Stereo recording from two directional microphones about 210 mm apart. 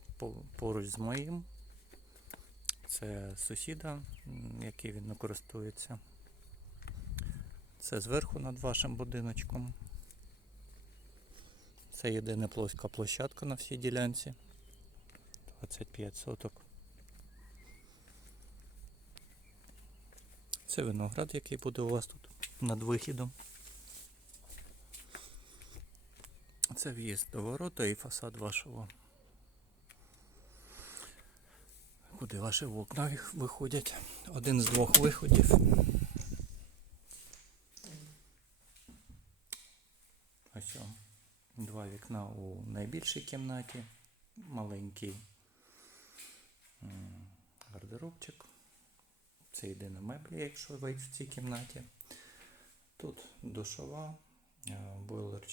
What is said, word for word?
поруч з моїм. Це сусіда, який він не користується. Це зверху над вашим будиночком. Це єдина плоска площадка на всій ділянці. двадцять п'ять соток. Це виноград, який буде у вас тут над вихідом. Це в'їзд до ворота і фасад вашого, куди ваші вікна виходять. Один з двох виходів. Ось два вікна у найбільшій кімнаті, маленький гардеробчик. Це єдина меблі, якщо вийти в цій кімнаті. Тут душова, бойлер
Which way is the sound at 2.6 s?
5° right (ahead or behind).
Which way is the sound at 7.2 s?
10° right (ahead or behind).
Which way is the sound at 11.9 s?
15° right (ahead or behind).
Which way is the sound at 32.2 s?
15° right (ahead or behind).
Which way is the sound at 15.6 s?
5° right (ahead or behind).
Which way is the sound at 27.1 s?
Centre (ahead or behind).